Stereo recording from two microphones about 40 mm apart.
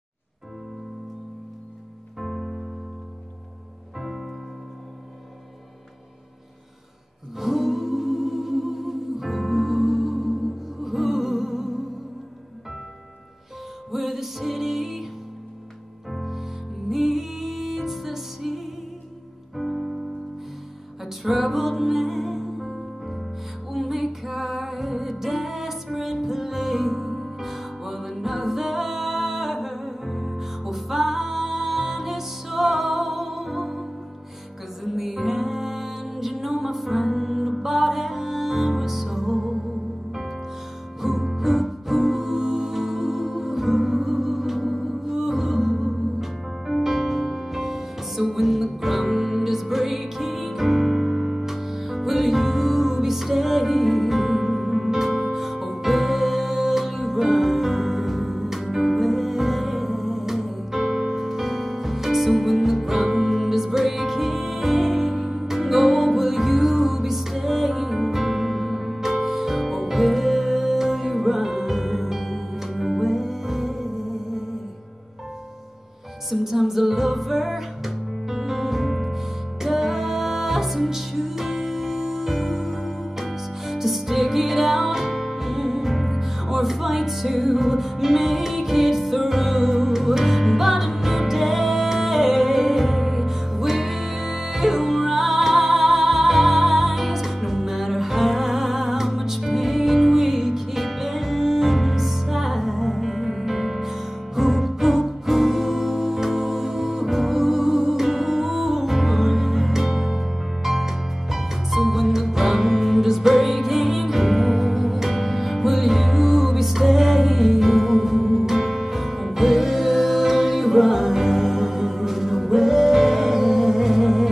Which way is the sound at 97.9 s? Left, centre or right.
Centre.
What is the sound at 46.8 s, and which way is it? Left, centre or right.
Music, centre.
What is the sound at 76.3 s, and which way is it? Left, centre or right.
Music, centre.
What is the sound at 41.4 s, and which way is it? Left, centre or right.
Music, centre.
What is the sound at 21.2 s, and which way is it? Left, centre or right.
Music, centre.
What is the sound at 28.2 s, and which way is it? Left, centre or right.
Music, centre.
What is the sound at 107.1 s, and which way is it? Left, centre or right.
Music, centre.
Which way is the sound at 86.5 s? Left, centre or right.
Centre.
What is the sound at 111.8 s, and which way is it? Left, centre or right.
Music, centre.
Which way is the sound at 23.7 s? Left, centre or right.
Centre.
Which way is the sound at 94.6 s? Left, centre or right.
Centre.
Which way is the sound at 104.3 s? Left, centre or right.
Centre.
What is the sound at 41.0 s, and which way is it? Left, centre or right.
Music, centre.